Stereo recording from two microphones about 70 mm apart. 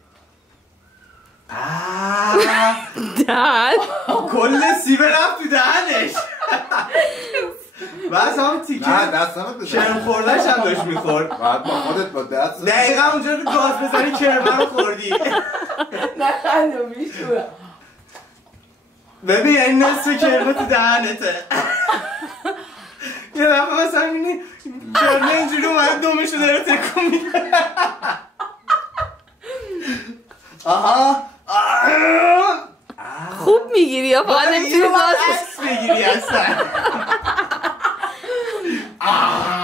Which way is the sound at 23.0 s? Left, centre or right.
Left.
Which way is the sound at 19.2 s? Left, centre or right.
Left.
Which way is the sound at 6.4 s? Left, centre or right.
Left.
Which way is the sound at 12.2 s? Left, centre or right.
Left.